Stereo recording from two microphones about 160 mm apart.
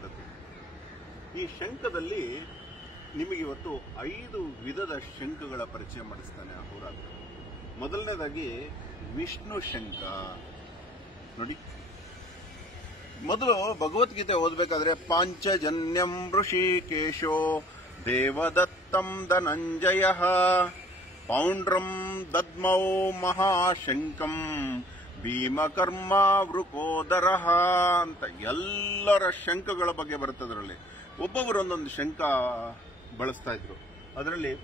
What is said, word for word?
ಈ ಶಂಖದಲ್ಲಿ ನಿಮಗೆ ಇವತ್ತು ಐದು ವಿಧದ ಶಂಖಗಳ ಪರಿಚಯ ಮಾಡಿಸ್ತಾನೆ ಅಹೋರಾತ್ರ. ಮೊದಲನೇದಾಗಿ ವಿಷ್ಣು ಶಂಖ. ನೋಡಿ, ಮೊದಲು ಭಗವದ್ಗೀತೆ ಓದಬೇಕಾದ್ರೆ ಪಾಂಚಜನ್ಯಂ ಋಷಿಕೇಶೋ ದೇವದತ್ತಂ ಧನಂಜಯ ಪೌಂಡ್ರಂ ದದ್ಮೌ ಮಹಾಶಂಕಂ ಭೀಮಕರ್ಮ ವೃಕೋದರ ಅಂತ ಎಲ್ಲರ ಶಂಖಗಳ ಬಗ್ಗೆ ಬರ್ತದ್ರಲ್ಲಿ. ಒಬ್ಬೊಬ್ಬರೊಂದೊಂದು ಶಂಖ ಬಳಸ್ತಾ ಇದ್ರು. ಅದರಲ್ಲಿ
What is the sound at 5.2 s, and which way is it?
Speech, 20° left (ahead or behind).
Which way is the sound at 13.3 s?
25° left (ahead or behind).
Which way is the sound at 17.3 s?
10° left (ahead or behind).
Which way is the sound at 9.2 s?
15° left (ahead or behind).